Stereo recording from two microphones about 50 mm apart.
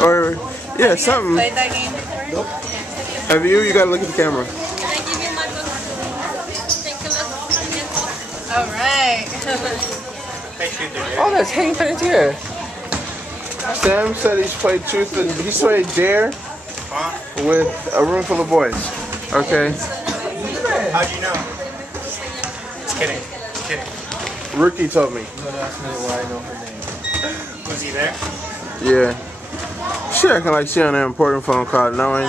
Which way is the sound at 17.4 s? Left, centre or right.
Right.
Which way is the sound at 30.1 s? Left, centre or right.
Left.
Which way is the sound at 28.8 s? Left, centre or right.
Left.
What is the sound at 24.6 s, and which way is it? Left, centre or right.
Speech, right.